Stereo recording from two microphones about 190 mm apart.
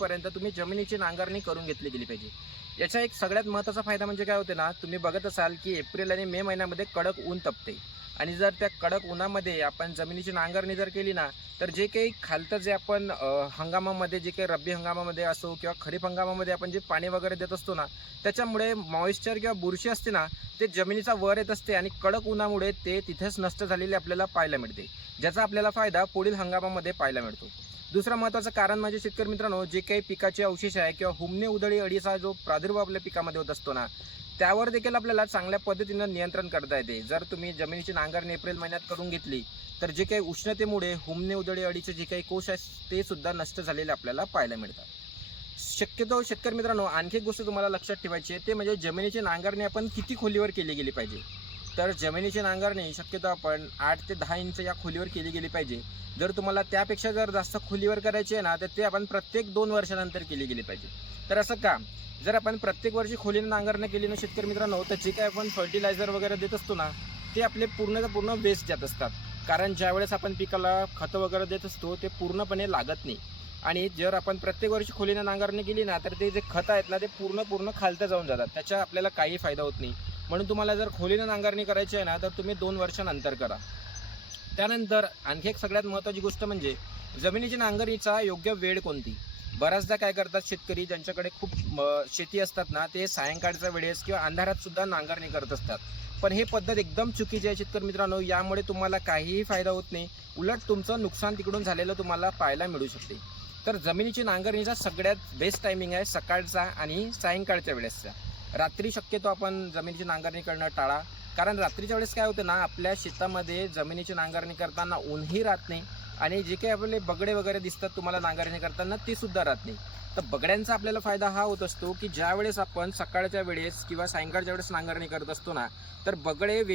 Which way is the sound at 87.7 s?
25° right (ahead or behind).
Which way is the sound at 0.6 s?
20° right (ahead or behind).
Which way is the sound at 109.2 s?
20° right (ahead or behind).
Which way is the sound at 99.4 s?
20° right (ahead or behind).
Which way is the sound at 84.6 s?
20° right (ahead or behind).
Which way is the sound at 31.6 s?
20° right (ahead or behind).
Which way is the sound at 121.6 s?
10° right (ahead or behind).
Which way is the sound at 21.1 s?
15° right (ahead or behind).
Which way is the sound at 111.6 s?
25° right (ahead or behind).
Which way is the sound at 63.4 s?
15° right (ahead or behind).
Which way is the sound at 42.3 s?
15° right (ahead or behind).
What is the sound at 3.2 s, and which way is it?
Cricket, 20° right (ahead or behind).